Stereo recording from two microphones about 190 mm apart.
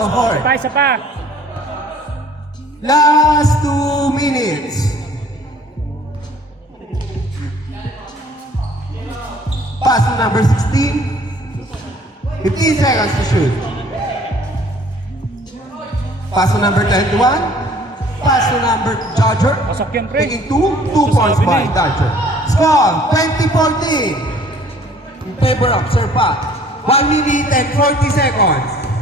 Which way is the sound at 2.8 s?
20° left (ahead or behind).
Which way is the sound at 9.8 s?
20° left (ahead or behind).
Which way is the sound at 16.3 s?
20° left (ahead or behind).